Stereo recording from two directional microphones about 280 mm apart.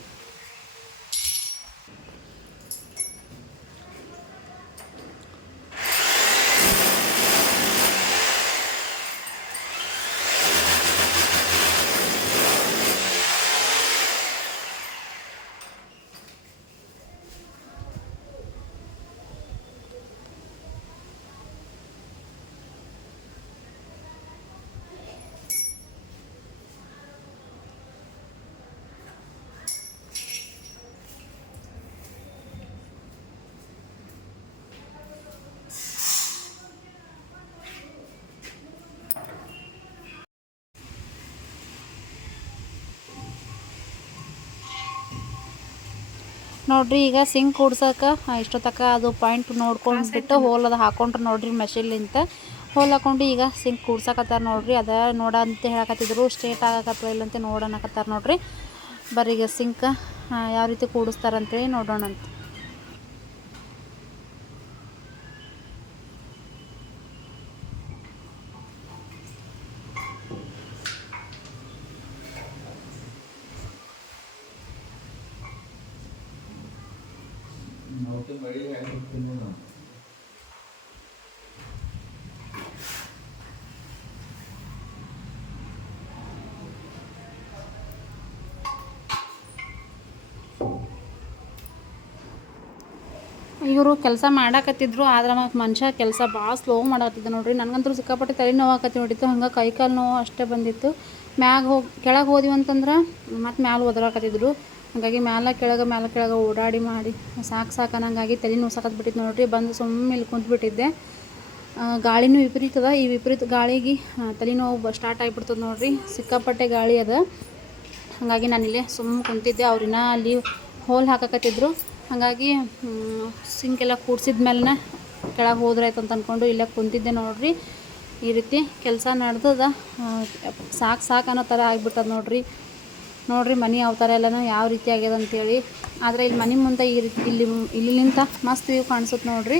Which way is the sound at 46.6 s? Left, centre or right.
Centre.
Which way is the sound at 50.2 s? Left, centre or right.
Centre.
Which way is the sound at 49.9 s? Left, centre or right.
Centre.